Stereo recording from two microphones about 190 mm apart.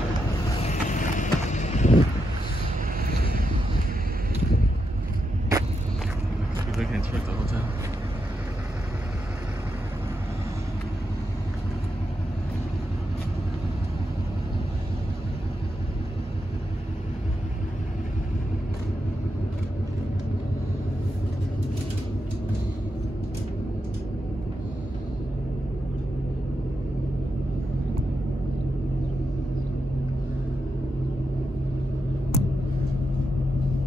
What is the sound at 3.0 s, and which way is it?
Wind noise, 55° right (ahead or behind).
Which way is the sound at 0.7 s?
40° left (ahead or behind).